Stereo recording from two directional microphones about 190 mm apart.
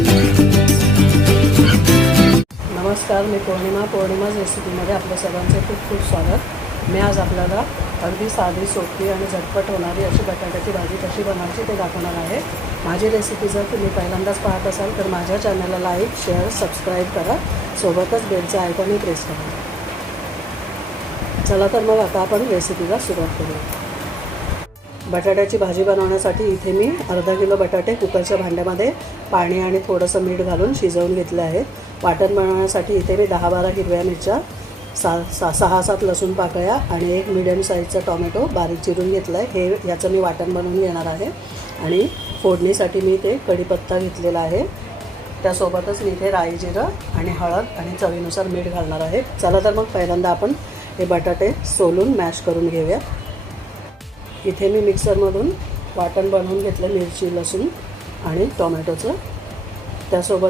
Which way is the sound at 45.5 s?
5° right (ahead or behind).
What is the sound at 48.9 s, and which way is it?
A woman's voice, 15° right (ahead or behind).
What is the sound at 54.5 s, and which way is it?
A woman's voice, 10° right (ahead or behind).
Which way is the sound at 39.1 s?
15° right (ahead or behind).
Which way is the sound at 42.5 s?
20° right (ahead or behind).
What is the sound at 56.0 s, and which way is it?
A woman's voice, 15° right (ahead or behind).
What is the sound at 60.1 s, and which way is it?
A woman's voice, 20° right (ahead or behind).